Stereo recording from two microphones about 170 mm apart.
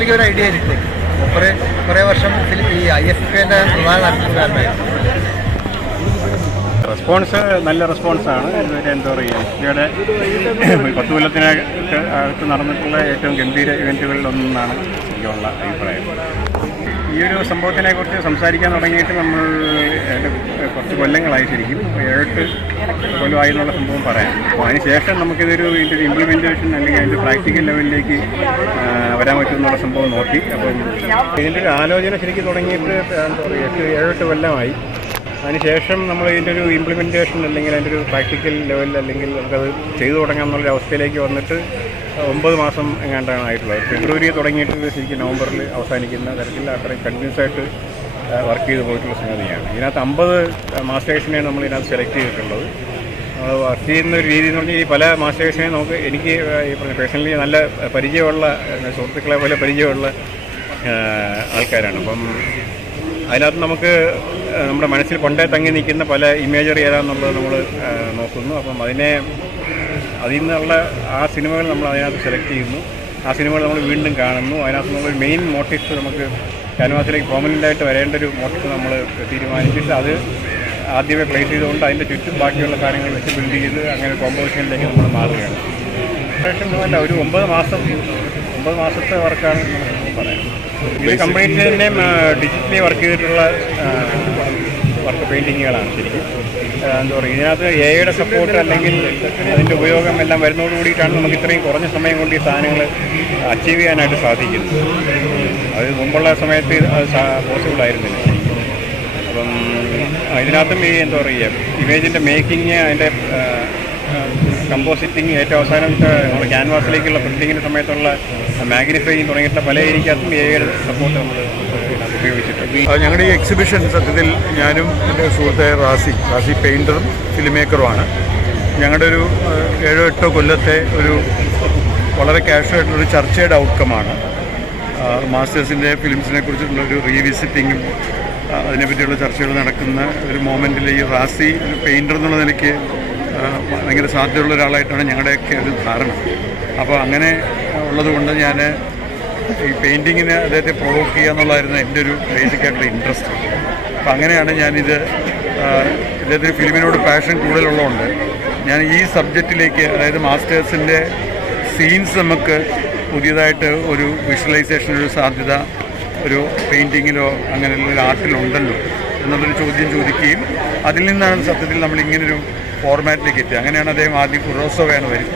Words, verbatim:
എനിക്ക് ഒരു ഐഡിയ ആയിരിക്കും. കുറേ കുറേ വർഷം ഈ ഐ എസ് പിന്റെ പ്രധാന നടത്തുകാരനായിരുന്നു. റെസ്പോൺസ് നല്ല റെസ്പോൺസാണ്. ഇതുവരെ എന്താ പറയുക, എസ് പിയുടെ പത്ത് കൊല്ലത്തിനകത്ത് നടന്നിട്ടുള്ള ഏറ്റവും ഗംഭീര ഇവൻറ്റുകളിലൊന്നാണ് എനിക്കുള്ള അഭിപ്രായം. ഈ ഒരു സംഭവത്തിനെക്കുറിച്ച് സംസാരിക്കാൻ തുടങ്ങിയിട്ട് നമ്മൾ കുറച്ച് കൊല്ലങ്ങളായി, ശരിക്കും ഏഴെട്ട് കൊല്ലമായി എന്നുള്ള സംഭവം പറയാം. അപ്പോൾ അതിനുശേഷം നമുക്കിതൊരു ഇതിൻ്റെ ഒരു ഇംപ്ലിമെൻറ്റേഷൻ അല്ലെങ്കിൽ അതിൻ്റെ പ്രാക്ടിക്കൽ ലെവലിലേക്ക് വരാൻ പറ്റുമെന്നുള്ള സംഭവം നോക്കി. അപ്പം ഇതിൻ്റെ ഒരു ആലോചന ശരിക്കും തുടങ്ങിയിട്ട് എന്താ പറയുക എട്ട് ഏഴെട്ട് കൊല്ലമായി. അതിനുശേഷം നമ്മൾ ഇതിൻ്റെ ഒരു ഇംപ്ലിമെൻറ്റേഷൻ അല്ലെങ്കിൽ അതിൻ്റെ ഒരു പ്രാക്ടിക്കൽ ലെവലിൽ അല്ലെങ്കിൽ നമുക്കത് ചെയ്തു തുടങ്ങാം എന്നുള്ളൊരു അവസ്ഥയിലേക്ക് വന്നിട്ട് ഒമ്പത് മാസം എങ്ങാണ്ടാണ് ആയിട്ടുള്ളത്. ഫെബ്രുവരി തുടങ്ങിയിട്ട് ശരിക്കും നവംബറിൽ അവസാനിക്കുന്ന തരത്തിൽ അത്രയും കണ്ടിന്യൂസ് ആയിട്ട് വർക്ക് ചെയ്ത് പോയിട്ടുള്ള സംഗതിയാണ്. ഇതിനകത്ത് അമ്പത് മാസ്റ്റേഴ്സിനെ നമ്മൾ ഇതിനകത്ത് സെലക്ട് ചെയ്തിട്ടുള്ളത്. നമ്മൾ വർക്ക് ചെയ്യുന്ന ഒരു രീതി എന്ന് പറഞ്ഞാൽ ഈ പല മാസ്റ്റേഴ്സിനെ നമുക്ക് എനിക്ക് പേഴ്സണലി നല്ല പരിചയമുള്ള സുഹൃത്തുക്കളെ പോലെ പരിചയമുള്ള ആൾക്കാരാണ്. അപ്പം അതിനകത്ത് നമുക്ക് നമ്മുടെ മനസ്സിൽ കൊണ്ടേ തങ്ങി നിൽക്കുന്ന പല ഇമേജറി ഏതാണെന്നുള്ളത് നമ്മൾ നോക്കുന്നു. അപ്പം അതിനെ അതിൽ നിന്നുള്ള ആ സിനിമകൾ നമ്മൾ അതിനകത്ത് സെലക്ട് ചെയ്യുന്നു. ആ സിനിമകൾ നമ്മൾ വീണ്ടും കാണുന്നു. അതിനകത്ത് നമ്മളൊരു മെയിൻ മോട്ടീവ്സ് നമുക്ക് ക്യാൻവാസിലേക്ക് പെർമനൻ്റായിട്ട് വരേണ്ട ഒരു മോട്ടീവ് നമ്മൾ തീരുമാനിച്ചിട്ട് അത് ആദ്യമേ പ്ലേസ് ചെയ്തുകൊണ്ട് അതിൻ്റെ ചുറ്റും ബാക്കിയുള്ള കാര്യങ്ങൾ വെച്ച് ബിൽഡ് ചെയ്ത് അങ്ങനെ കോമ്പോസിഷനിലേക്ക് നമ്മൾ മാറുകയാണ്. ശേഷം അല്ല ഒരു ഒമ്പത് മാസം ഒമ്പത് മാസത്തെ വർക്കാണ് നമുക്ക് പറയാം. ഇത് കംപ്ലീറ്റ് തന്നെ ഡിജിറ്റലി വർക്ക് ചെയ്തിട്ടുള്ള വർക്ക് പെയിൻറ്റിങ്ങുകളാണ് ശരിക്കും. എന്താ പറയുക, ഇതിനകത്ത് എ ഐയുടെ സപ്പോർട്ട് അല്ലെങ്കിൽ അതിൻ്റെ ഉപയോഗം എല്ലാം വരുന്നതോട് കൂടിയിട്ടാണ് നമുക്ക് ഇത്രയും കുറഞ്ഞ സമയം കൊണ്ട് ഈ സാധനങ്ങൾ അച്ചീവ് ചെയ്യാനായിട്ട് സാധിക്കുന്നത്. അത് മുമ്പുള്ള സമയത്ത് അത് പോസിബിൾ ആയിരുന്നില്ല. അപ്പം ഇതിനകത്തും ഈ എന്താ പറയുക ഇമേജിൻ്റെ മേക്കിങ്, അതിൻ്റെ കമ്പോസിറ്റിങ്, ഏറ്റവും അവസാനം നമ്മൾ ക്യാൻവാസിലേക്കുള്ള പ്രിൻറ്റിങ്ങിൻ്റെ സമയത്തുള്ള മാഗ്നിഫൈങ് തുടങ്ങിയിട്ടുള്ള പല ഏരിയക്കകത്തും എ ഐയുടെ സപ്പോർട്ട് നമ്മൾ ഉപയോഗിച്ചിട്ടുണ്ട്. അത് ഞങ്ങളുടെ ഈ എക്സിബിഷൻ സത്യത്തിൽ ഞാനും എൻ്റെ സുഹൃത്തായ റാസി റാസി പെയിൻറ്ററും ഫിലിം മേക്കറുമാണ്. ഞങ്ങളുടെ ഒരു ഏഴോ എട്ടോ കൊല്ലത്തെ ഒരു വളരെ കാഷ്വലായിട്ടുള്ളൊരു ചർച്ചയുടെ ഔട്ട്കമാണ് മാസ്റ്റേഴ്സിൻ്റെ ഫിലിംസിനെ കുറിച്ചിട്ടുള്ളൊരു റീവിസിറ്റിങ്ങും അതിനെപ്പറ്റിയുള്ള ചർച്ചകൾ നടക്കുന്ന ഒരു മൊമെൻറ്റിൽ ഈ റാസി ഒരു പെയിൻറ്റർ എന്നുള്ള നിലയ്ക്ക് ഭയങ്കര സാധ്യതയുള്ള ഒരാളായിട്ടാണ് ഞങ്ങളുടെയൊക്കെ ഒരു ധാരണ. അപ്പോൾ അങ്ങനെ ഉള്ളതുകൊണ്ട് ഞാൻ ഈ പെയിൻറ്റിങ്ങിന് അദ്ദേഹത്തെ പ്രൊവോക്ക് ചെയ്യുക എന്നുള്ളതായിരുന്നു എൻ്റെ ഒരു ബേസിക്കായിട്ടുള്ള ഇൻട്രസ്റ്റ്. അപ്പോൾ അങ്ങനെയാണ് ഞാനിത് ഇദ്ദേഹത്തിന് ഫിലിമിനോട് പാഷൻ കൂടുതലുള്ളതുകൊണ്ട് ഞാൻ ഈ സബ്ജക്റ്റിലേക്ക്, അതായത് മാസ്റ്റേഴ്സിൻ്റെ സീൻസ് നമുക്ക് പുതിയതായിട്ട് ഒരു വിഷ്വലൈസേഷനൊരു സാധ്യത ഒരു പെയിൻറ്റിങ്ങിലോ അങ്ങനെയുള്ള ഒരു ആർട്ടിലുണ്ടല്ലോ എന്നുള്ളൊരു ചോദ്യം ചോദിക്കുകയും അതിൽ നിന്നാണ് സത്യത്തിൽ നമ്മളിങ്ങനൊരു ഫോർമാറ്റിലേക്ക് എത്തിയത്. അങ്ങനെയാണ് അദ്ദേഹം ആദ്യം കുറോസോവയാണ് വരുന്നത്.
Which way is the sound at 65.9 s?
10° left (ahead or behind).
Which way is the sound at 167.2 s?
15° left (ahead or behind).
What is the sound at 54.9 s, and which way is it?
Speech, 5° left (ahead or behind).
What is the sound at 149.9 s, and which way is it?
A man's voice, 15° left (ahead or behind).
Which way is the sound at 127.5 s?
Centre (ahead or behind).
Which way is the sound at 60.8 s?
5° left (ahead or behind).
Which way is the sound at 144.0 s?
10° left (ahead or behind).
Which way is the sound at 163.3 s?
10° left (ahead or behind).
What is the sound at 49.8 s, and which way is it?
Speech, 10° left (ahead or behind).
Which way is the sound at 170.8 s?
15° left (ahead or behind).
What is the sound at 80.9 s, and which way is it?
Speech, centre (ahead or behind).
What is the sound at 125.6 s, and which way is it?
Speech, centre (ahead or behind).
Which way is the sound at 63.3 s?
15° left (ahead or behind).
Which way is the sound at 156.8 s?
15° left (ahead or behind).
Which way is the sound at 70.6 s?
Centre (ahead or behind).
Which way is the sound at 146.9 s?
10° left (ahead or behind).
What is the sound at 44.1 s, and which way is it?
Speech, 5° left (ahead or behind).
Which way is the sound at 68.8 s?
5° left (ahead or behind).